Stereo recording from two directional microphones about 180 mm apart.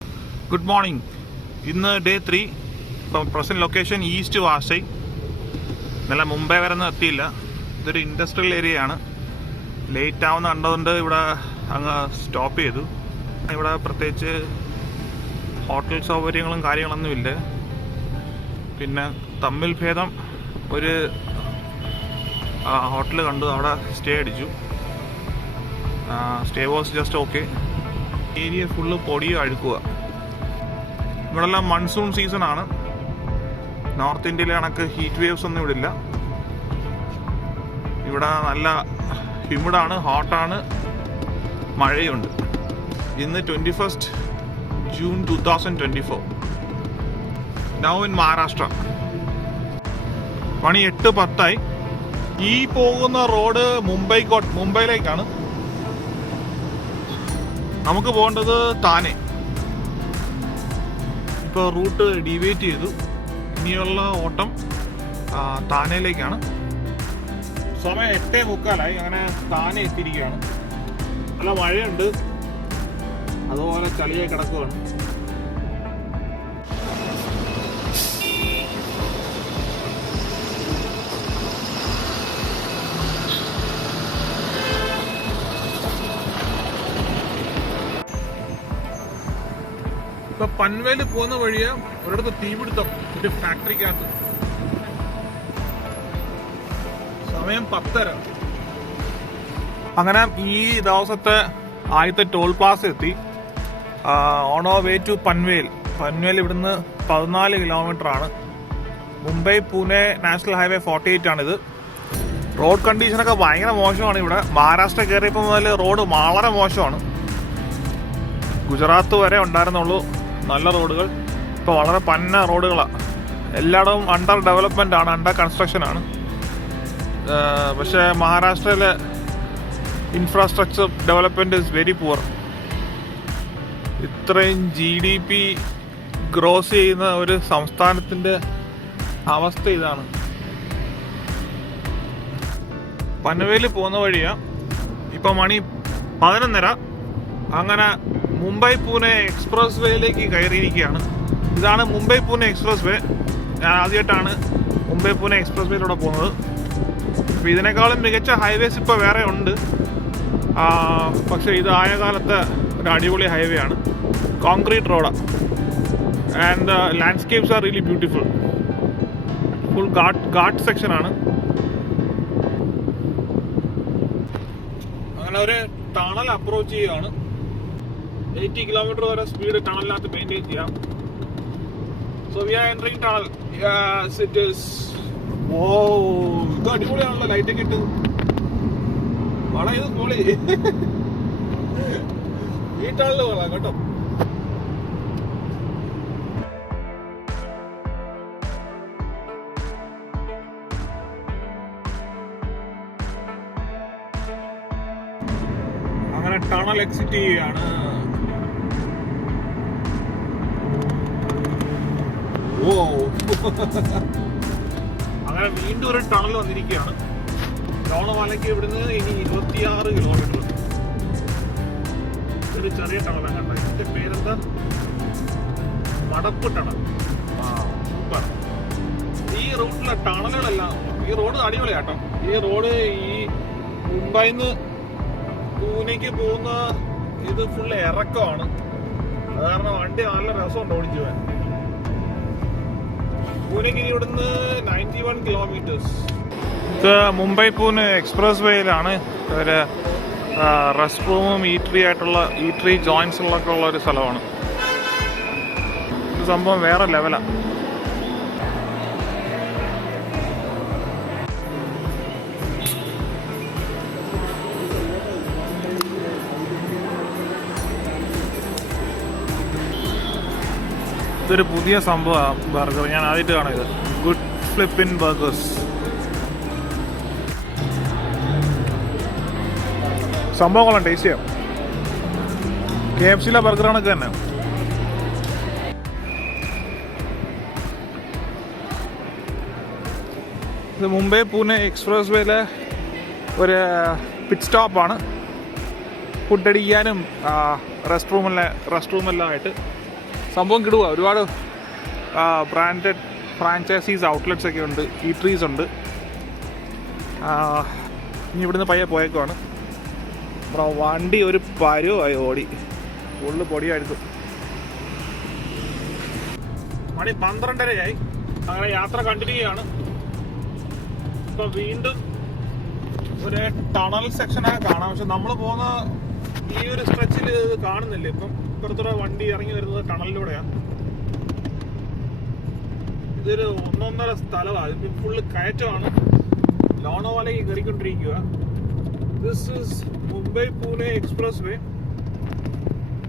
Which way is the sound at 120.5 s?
40° left (ahead or behind).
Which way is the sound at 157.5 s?
15° left (ahead or behind).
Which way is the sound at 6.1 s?
5° left (ahead or behind).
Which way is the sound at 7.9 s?
5° right (ahead or behind).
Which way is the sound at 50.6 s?
15° left (ahead or behind).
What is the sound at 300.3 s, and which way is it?
Speech, 30° left (ahead or behind).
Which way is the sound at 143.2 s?
10° left (ahead or behind).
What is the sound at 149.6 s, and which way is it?
Speech, 30° left (ahead or behind).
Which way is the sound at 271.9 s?
5° left (ahead or behind).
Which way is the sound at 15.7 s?
10° left (ahead or behind).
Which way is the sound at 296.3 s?
20° left (ahead or behind).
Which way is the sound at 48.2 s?
5° left (ahead or behind).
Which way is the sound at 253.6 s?
5° left (ahead or behind).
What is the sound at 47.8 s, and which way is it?
Speech, 10° right (ahead or behind).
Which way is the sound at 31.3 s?
5° left (ahead or behind).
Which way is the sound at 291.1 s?
25° left (ahead or behind).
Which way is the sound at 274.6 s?
15° left (ahead or behind).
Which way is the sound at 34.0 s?
10° left (ahead or behind).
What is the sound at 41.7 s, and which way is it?
Speech, 5° left (ahead or behind).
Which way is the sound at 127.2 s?
20° left (ahead or behind).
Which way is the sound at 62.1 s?
20° left (ahead or behind).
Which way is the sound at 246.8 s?
10° left (ahead or behind).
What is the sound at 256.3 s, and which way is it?
Speech, 20° left (ahead or behind).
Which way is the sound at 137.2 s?
10° left (ahead or behind).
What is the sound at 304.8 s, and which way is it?
Speech, 25° left (ahead or behind).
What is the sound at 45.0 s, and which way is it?
Speech, 10° left (ahead or behind).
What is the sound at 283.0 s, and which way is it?
Speech, 25° left (ahead or behind).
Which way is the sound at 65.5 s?
15° left (ahead or behind).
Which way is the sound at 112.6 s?
20° left (ahead or behind).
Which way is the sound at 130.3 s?
20° left (ahead or behind).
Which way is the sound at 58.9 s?
15° left (ahead or behind).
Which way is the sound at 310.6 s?
25° left (ahead or behind).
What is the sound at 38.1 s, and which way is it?
Speech, 10° left (ahead or behind).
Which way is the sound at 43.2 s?
15° left (ahead or behind).